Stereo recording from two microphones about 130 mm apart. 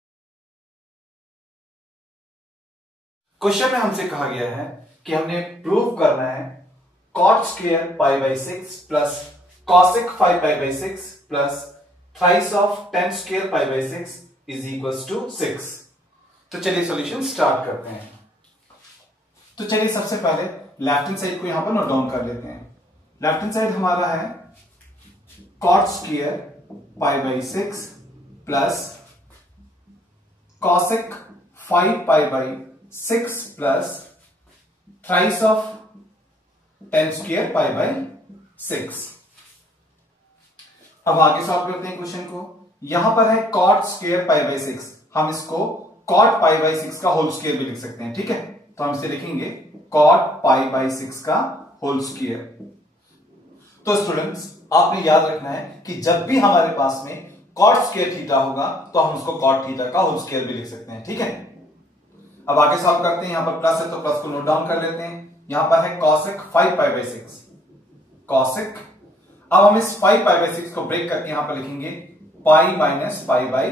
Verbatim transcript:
Question में हमसे कहा गया है कि हमने प्रूव करना है cot square pi by six plus cosec five pi by six plus thrice of ten square pi by six is equal to six. तो चलिए सॉल्यूशन स्टार्ट करते हैं। तो चलिए सबसे पहले लेफ्ट हैंड साइड को यहां पर नोट डाउन कर लेते हैं। लेफ्ट हैंड साइड हमारा है cot square pi by six plus cosec five pi by six plus thrice of ten square pi by six. अब आगे सॉल्व करते हैं क्वेश्चन को। यहां पर है cot square pi by six, हम इसको कॉट पाई बाई सिक्स का होल स्क्वायर भी लिख सकते हैं, ठीक है। तो हम इसे लिखेंगे कॉट पाई बाई सिक्स का होल स्क्वायर। तो स्टूडेंट्स आपने याद रखना है कि जब भी हमारे पास में कॉट स्क्वायर थीटा होगा तो हम उसको कॉट थीटा का होल स्क्वायर भी लिख सकते हैं, ठीक है। अब आगे सॉल्व करते हैं। यहां पर प्लस है तो प्लस को नोट डाउन कर लेते हैं। यहां पर है cosec five pi by six, cosec. अब हम इस फाइव पाई बाई सिक्स को ब्रेक करके यहां पर लिखेंगे पाई माइनस पाई बाई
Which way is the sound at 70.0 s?
15° left (ahead or behind).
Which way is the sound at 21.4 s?
20° left (ahead or behind).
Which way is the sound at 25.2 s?
25° left (ahead or behind).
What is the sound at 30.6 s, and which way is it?
A man's voice, 20° left (ahead or behind).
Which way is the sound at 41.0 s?
25° left (ahead or behind).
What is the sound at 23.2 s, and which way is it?
Speech, 25° left (ahead or behind).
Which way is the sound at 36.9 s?
15° left (ahead or behind).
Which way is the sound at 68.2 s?
20° left (ahead or behind).